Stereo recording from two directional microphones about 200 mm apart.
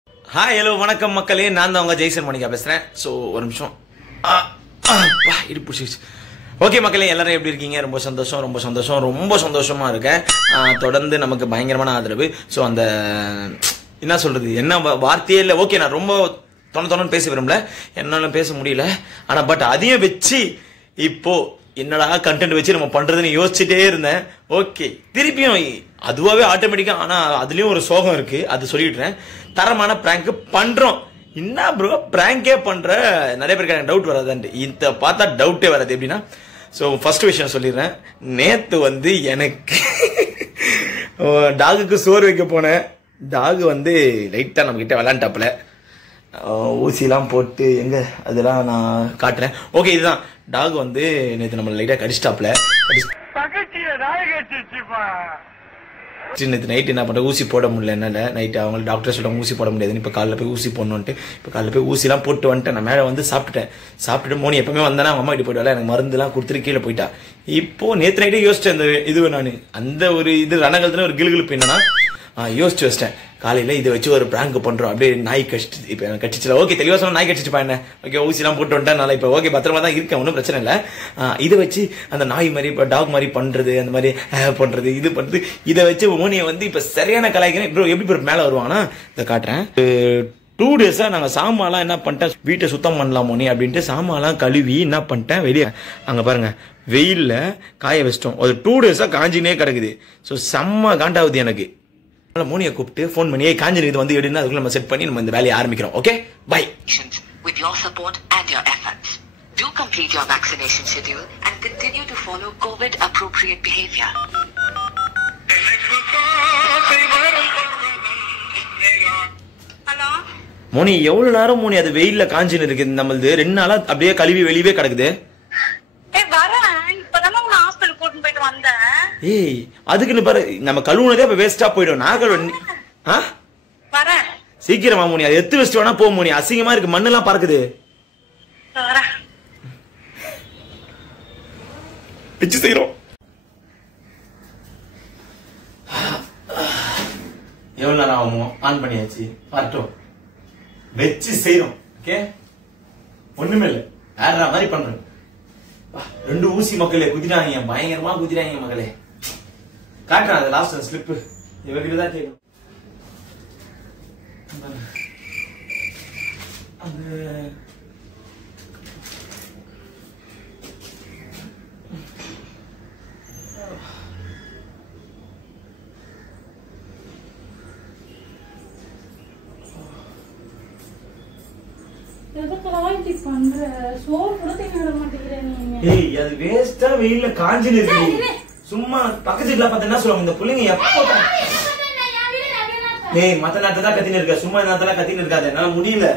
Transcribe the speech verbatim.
Hi hello வணக்கம் மக்களே, நான் தான் உங்க ஜெய்சன் மணிகா பேசுறேன். ஸோ ஒரு நிமிஷம் இடி பிடிச்சிருச்சு. ஓகே மக்களே, எல்லாரும் எப்படி இருக்கீங்க? ரொம்ப சந்தோஷம் ரொம்ப சந்தோஷம் ரொம்ப சந்தோஷமா இருக்கேன். தொடர்ந்து நமக்கு பயங்கரமான ஆதரவு. ஸோ அந்த என்ன சொல்றது, என்ன வார்த்தையே இல்லை. ஓகே, நான் ரொம்ப தொண்ணு தொண்ணு பேச விரும்பல, என்னால பேச முடியல. ஆனா பட் அதையும் வச்சு இப்போ என்னடா கண்டென்ட் வச்சு நம்ம பண்றதுன்னு யோசிச்சுட்டே இருந்தேன். ஓகே, திருப்பியும் அதுவாகவே ஆட்டோமேட்டிக்கா, ஆனா அதுலயும் ஒரு சோகம் இருக்கு, அது சொல்லிடுறேன். தரமான பிராங்க் பண்றோம். என்ன ப்ரோ பிராங்கே பண்ற? நிறைய பேருக்கு எனக்கு டவுட் வராது. இந்த பார்த்தா டவுட்டே வராது. எப்படின்னா, ஸோ ஃபர்ஸ்ட் விஷயம் சொல்லிடுறேன். நேத்து வந்து எனக்கு டாகுக்கு சோறு வைக்க போனேன். டாகு வந்து லைட்டா நம்ம கிட்ட விளையாண்டாப்புல, ஊசிலாம் போட்டு எங்க அதெல்லாம் நான் காட்டுறேன். ஓகே, இதுதான் டாக் வந்து நேற்று நம்ம லைட்டா கடிச்சிட்டாப்ல. நேற்று நைட்டு என்ன பண்ற, ஊசி போட முடியல என்னால. நைட்டு அவங்க டாக்டர் சொல்லுவாங்க ஊசி போட முடியாதுன்னு. இப்போ காலைல போய் ஊசி போடணுன்ட்டு இப்போ காலைல போய் ஊசிலாம் போட்டு வந்துட்டேன். நான் மேலே வந்து சாப்பிட்டுட்டேன். சாப்பிட்டுட்டு மோனி எப்பவுமே வந்தேன்னா அவங்க அம்மா கிட்ட போயிட்டு எனக்கு மருந்துலாம் கொடுத்துட்டு கீழே போயிட்டா. இப்போ நேற்று நைட்டே யோசிச்சேன் இந்த இது. நான் அந்த ஒரு இது ரணகலத்துல ஒரு கிளுகிழுப்பு என்னன்னா யோசிச்சு வச்சிட்டேன். காலையில இதை வச்சு ஒரு பிராங்க் பண்றோம். அப்படியே நாய் கடிச்சு இப்ப எனக்கு கடிச்சில. ஓகே, தெளிவா சொன்னா நாய் கடிச்சிட்டு என்ன. ஓகே, ஊசி எல்லாம் போட்டு வந்துட்டேன். இப்ப ஓகே பத்திரமா தான் இருக்கேன், ஒன்றும் பிரச்சனை இல்லை. இதை வச்சு அந்த நாய் மாதிரி இப்ப டாக் மாதிரி பண்றது, அந்த மாதிரி பண்றது, இது பண்றது, இதை வச்சு மோனியை வந்து இப்ப சரியான கலாய்க்கிறேன். இப்போ எப்படி இப்போ மேல வருவாங்கன்னா இதை காட்டுறேன். டூ டேஸா நாங்க சாமான்லாம் என்ன பண்ணிட்டேன், வீட்டை சுத்தம் பண்ணலாம் மோனி அப்படின்ட்டு சாமான்லாம் கழுவி என்ன பண்ணிட்டேன், வெளியே அங்க பாருங்க வெயில்ல காய வச்சிட்டோம். ஒரு டூ டேஸா காஞ்சினே கிடக்குது. ஸோ செம்ம காண்டாவுது எனக்கு. மோனியை கூப்பிட்டு ஃபோன் பண்ணி காஞ்சி இது வந்து எடுன்னு அதுக்குள்ள நம்ம செட் பண்ணி நம்ம இந்த வேலையை ஆரம்பிக்கிறோம். Okay, by. With your support and your efforts, do complete your vaccination schedule and continue to follow COVID appropriate behavior. Hello. Moni எவ்வளவு நேரம் மோனி அது வெயில்ல காஞ்சின்னு இருக்கு. நம்மளது ரெண்டு நாளா அப்படியே கழுவி வெளியவே கிடக்குது. ஏய் வரேன், இப்பதான் நான் ஹாஸ்பிடல் கூட்டிட்டு போயிட்டு வந்தேன். ஏய் அதுக்குன்னு பாரு, நம்ம கழுவுனதே அப்ப வேஸ்டா போயிடும். நான் கழுவு வரேன் சீக்கிரமா மோனி. அது எத்து வச்சுட்டு வேணா போ மோனி, அசிங்கமா இருக்கு, மண்ணு எல்லாம் பறக்குது. பிச்சு செய்யறோம். எவ்வளவு நேரம் ஆகும்? ஆன் பண்ணியாச்சு, வரட்டும், வச்சு செய்யறோம். ஓகே, ஒண்ணுமே இல்லை, வேற மாதிரி பண்றோம். ரெண்டு ஊசி மக்களே குதிராங்க, பயங்கரமா குதிராங்க மக்களே. காட்டுறேன் அது லாஸ்ட் ஸ்லிப் இவர்கிட்டதான் கேட்கும். சும்மா பக்கத்து வீட்டுல பார்த்தா என்ன சொல்லுவாங்க இந்த பிள்ளைங்க எப்போ மத்த நேரத்தை தான் கத்தின்னு இருக்க, சும்மா நேரத்துல கத்தின்னு இருக்காது, என்னால முடியல.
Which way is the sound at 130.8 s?
Centre (ahead or behind).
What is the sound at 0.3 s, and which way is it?
A man's voice, centre (ahead or behind).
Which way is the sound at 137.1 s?
15° left (ahead or behind).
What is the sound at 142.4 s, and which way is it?
Speech, centre (ahead or behind).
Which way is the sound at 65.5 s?
Centre (ahead or behind).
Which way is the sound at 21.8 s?
Centre (ahead or behind).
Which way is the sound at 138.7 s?
Centre (ahead or behind).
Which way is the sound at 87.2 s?
Centre (ahead or behind).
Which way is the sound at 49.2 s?
Centre (ahead or behind).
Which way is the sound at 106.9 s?
25° right (ahead or behind).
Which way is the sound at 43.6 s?
Centre (ahead or behind).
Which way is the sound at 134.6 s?
5° left (ahead or behind).